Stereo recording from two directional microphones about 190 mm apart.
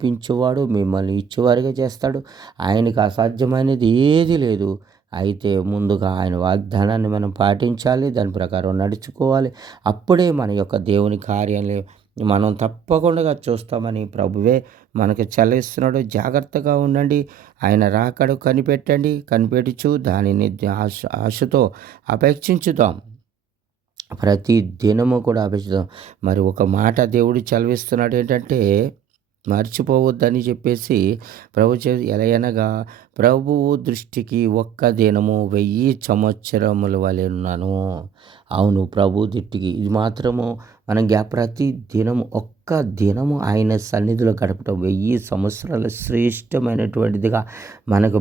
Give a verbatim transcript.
తప్పించేవాడు, మిమ్మల్ని ఇచ్చేవారిగా చేస్తాడు. ఆయనకి అసాధ్యమైనది ఏది లేదు. అయితే ముందుగా ఆయన వాగ్దానాన్ని మనం పాటించాలి, దాని ప్రకారం నడుచుకోవాలి. అప్పుడే మన యొక్క దేవుని కార్యాలు మనం తప్పకుండా చూస్తామని ప్రభువే మనకు చలిస్తున్నాడు. జాగ్రత్తగా ఉండండి. ఆయన రాకడ కనిపెట్టండి, కనిపెట్టుచు దానిని ఆశ ఆశతో అపేక్షించుదాం. ప్రతి దినము కూడా అపేక్షిద్దాం. మరి ఒక మాట దేవుడు చదివిస్తున్నాడు ఏంటంటే, మర్చిపోవద్దని చెప్పేసి ప్రభు ఎలయనగా ప్రభువు దృష్టికి ఒక్క దినము వెయ్యి సంవత్సరముల వలె ఉన్నాను. అవును, ప్రభు దృష్టికి ఇది మాత్రము మనం ప్రతి దినము ఒక్క దినము ఆయన సన్నిధిలో గడపటం వెయ్యి సంవత్సరాల శ్రేష్టమైనటువంటిదిగా మనకు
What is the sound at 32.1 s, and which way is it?
Speech, 50° right (ahead or behind).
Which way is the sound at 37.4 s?
35° right (ahead or behind).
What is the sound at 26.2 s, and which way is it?
Speech, 45° right (ahead or behind).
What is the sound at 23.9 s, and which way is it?
Speech, 20° right (ahead or behind).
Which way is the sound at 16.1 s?
45° right (ahead or behind).